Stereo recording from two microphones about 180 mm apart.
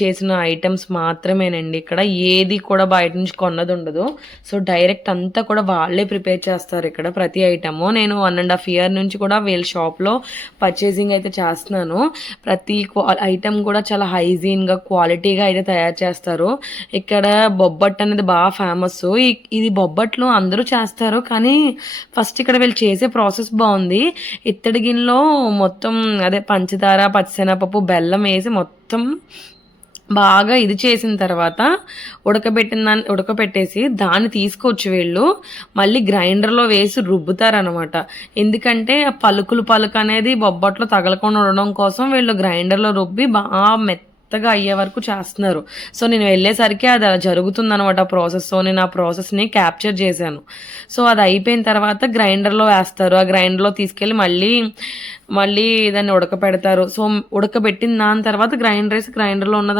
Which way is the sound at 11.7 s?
10° left (ahead or behind).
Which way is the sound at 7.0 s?
5° left (ahead or behind).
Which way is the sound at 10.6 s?
15° left (ahead or behind).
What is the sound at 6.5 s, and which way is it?
A woman's voice, 20° left (ahead or behind).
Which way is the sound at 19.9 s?
5° left (ahead or behind).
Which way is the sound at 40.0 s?
10° left (ahead or behind).